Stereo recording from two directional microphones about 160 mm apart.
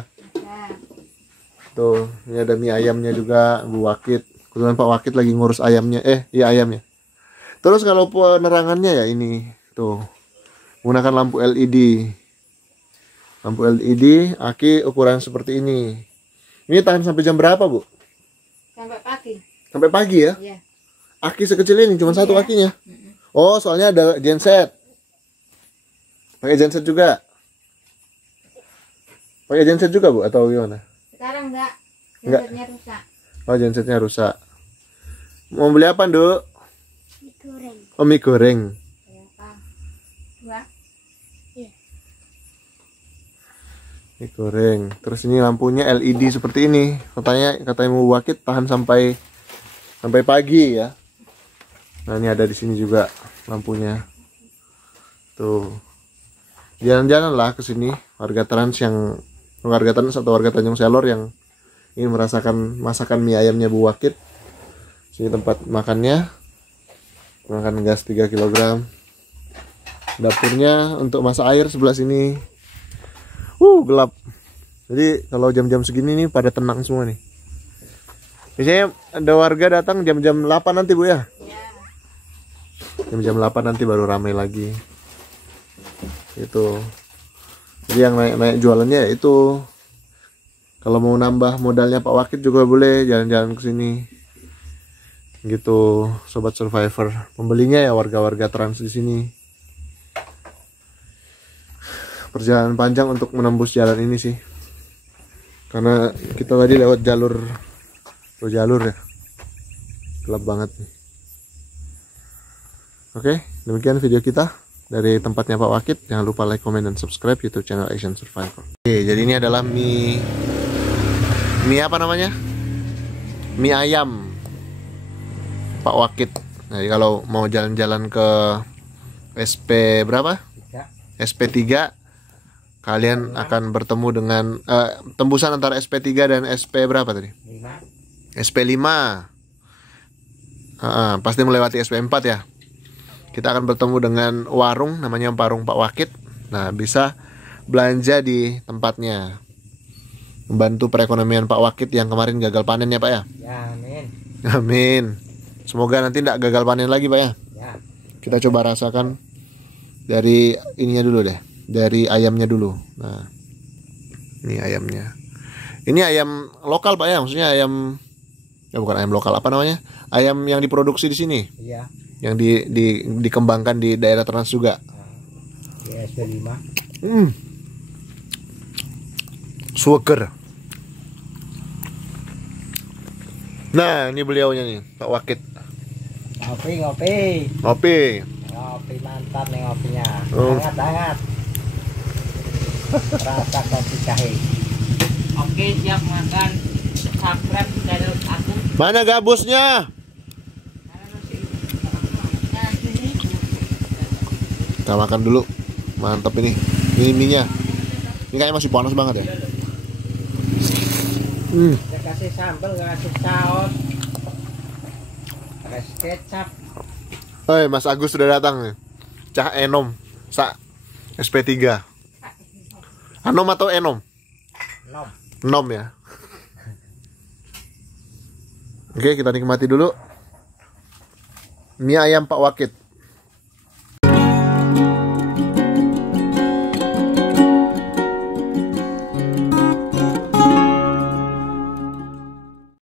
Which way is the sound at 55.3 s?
5° left (ahead or behind).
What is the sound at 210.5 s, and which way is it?
Vehicle, 90° right.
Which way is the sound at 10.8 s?
Centre (ahead or behind).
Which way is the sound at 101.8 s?
20° left (ahead or behind).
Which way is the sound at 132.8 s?
10° right (ahead or behind).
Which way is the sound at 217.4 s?
35° right (ahead or behind).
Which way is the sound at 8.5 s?
20° left (ahead or behind).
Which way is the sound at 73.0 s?
10° left (ahead or behind).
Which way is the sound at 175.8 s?
65° left (ahead or behind).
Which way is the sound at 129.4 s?
25° right (ahead or behind).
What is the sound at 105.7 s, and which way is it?
Speech, 15° left (ahead or behind).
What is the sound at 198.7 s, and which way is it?
Speech, 40° right (ahead or behind).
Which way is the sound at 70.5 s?
35° left (ahead or behind).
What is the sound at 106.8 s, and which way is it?
Insect, 15° left (ahead or behind).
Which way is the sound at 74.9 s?
20° left (ahead or behind).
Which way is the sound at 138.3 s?
20° right (ahead or behind).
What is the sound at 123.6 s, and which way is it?
A man's voice, 30° right (ahead or behind).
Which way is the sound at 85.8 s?
25° left (ahead or behind).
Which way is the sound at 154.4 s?
20° right (ahead or behind).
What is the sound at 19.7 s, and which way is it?
Speech, 15° left (ahead or behind).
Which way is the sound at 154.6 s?
15° right (ahead or behind).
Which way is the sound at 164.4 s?
20° right (ahead or behind).